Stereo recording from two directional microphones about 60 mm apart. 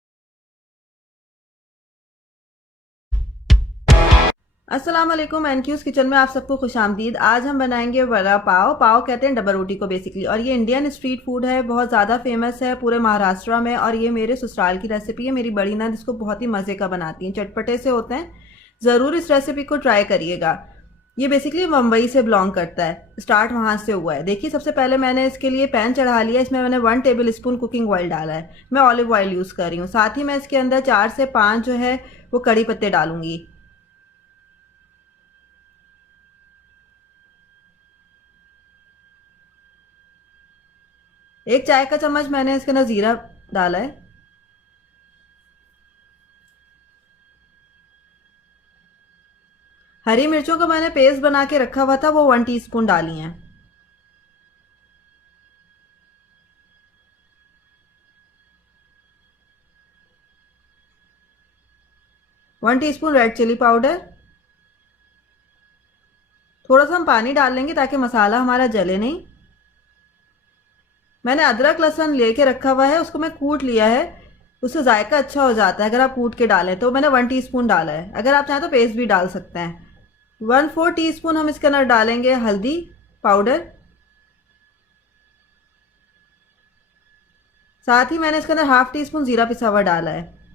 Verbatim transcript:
अस्सलाम वालेकुम, एनक्यूज़ किचन में आप सबको खुशामदीद। आज हम बनाएंगे वड़ा पाव। पाव कहते हैं डबल रोटी को बेसिकली, और ये इंडियन स्ट्रीट फूड है, बहुत ज़्यादा फेमस है पूरे महाराष्ट्र में। और ये मेरे ससुराल की रेसिपी है, मेरी बड़ी नंद इसको बहुत ही मज़े का बनाती हैं, चटपटे से होते हैं। ज़रूर इस रेसिपी को ट्राई करिएगा। ये बेसिकली मुंबई से बिलोंग करता है, स्टार्ट वहाँ से हुआ है। देखिए, सबसे पहले मैंने इसके लिए पैन चढ़ा लिया, इसमें मैंने one table spoon cooking oil डाला है। मैं ऑलिव ऑयल यूज़ कर रही हूँ। साथ ही मैं इसके अंदर चार से पाँच जो है वो कड़ी पत्ते डालूंगी। एक चाय का चम्मच मैंने इसके अंदर जीरा डाला है। हरी मिर्चों का मैंने पेस्ट बना के रखा हुआ था, वो वन टीस्पून डाली हैं। One teaspoon red chilli powder. थोड़ा सा हम पानी डाल लेंगे ताकि मसाला हमारा जले नहीं। मैंने अदरक लहसुन लेके रखा हुआ है, उसको मैं कूट लिया है, उससे जायका अच्छा हो जाता है अगर आप कूट के डालें। तो मैंने वन टीस्पून डाला है, अगर आप चाहें तो पेस्ट भी डाल सकते हैं। वन फोर टीस्पून हम इसके अंदर डालेंगे हल्दी पाउडर। साथ ही मैंने इसके अंदर हाफ टी स्पून जीरा पिसा हुआ डाला है।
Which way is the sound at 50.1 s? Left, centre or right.
Left.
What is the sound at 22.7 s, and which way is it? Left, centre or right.
A woman's voice, left.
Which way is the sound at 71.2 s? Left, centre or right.
Left.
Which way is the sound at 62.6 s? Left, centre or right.
Left.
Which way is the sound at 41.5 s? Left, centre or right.
Left.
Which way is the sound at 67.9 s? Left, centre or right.
Left.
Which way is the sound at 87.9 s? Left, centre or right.
Left.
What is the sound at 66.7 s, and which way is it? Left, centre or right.
A woman's voice, left.